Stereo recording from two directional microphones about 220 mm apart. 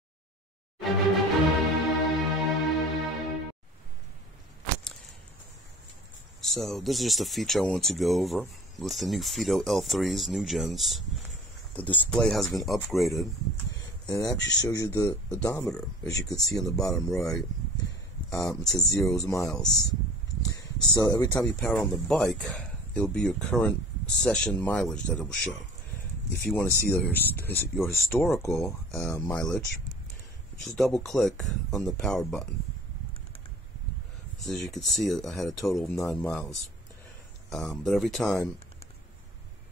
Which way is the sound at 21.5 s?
Centre (ahead or behind).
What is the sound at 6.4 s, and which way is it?
Speech, centre (ahead or behind).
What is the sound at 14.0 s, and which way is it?
Speech, 15° left (ahead or behind).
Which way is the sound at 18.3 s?
15° left (ahead or behind).